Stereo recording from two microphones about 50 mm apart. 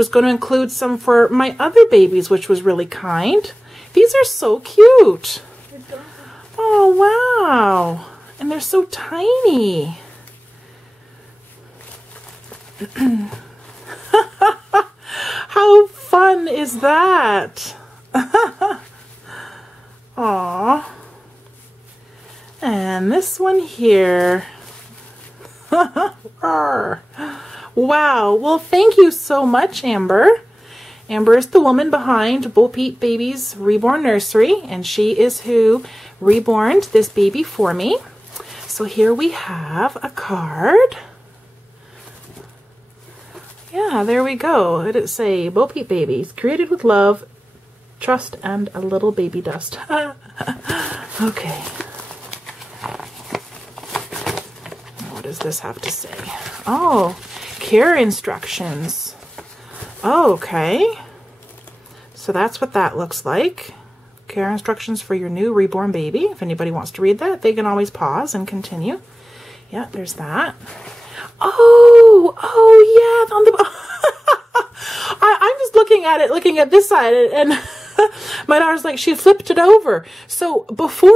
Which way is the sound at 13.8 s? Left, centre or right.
Centre.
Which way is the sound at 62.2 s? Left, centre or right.
Centre.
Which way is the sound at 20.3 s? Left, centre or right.
Centre.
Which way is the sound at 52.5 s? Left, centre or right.
Centre.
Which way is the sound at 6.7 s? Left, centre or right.
Centre.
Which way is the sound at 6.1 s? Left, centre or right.
Centre.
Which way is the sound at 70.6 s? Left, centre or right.
Centre.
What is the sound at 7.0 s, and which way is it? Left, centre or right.
Speech, centre.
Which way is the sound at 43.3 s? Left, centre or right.
Centre.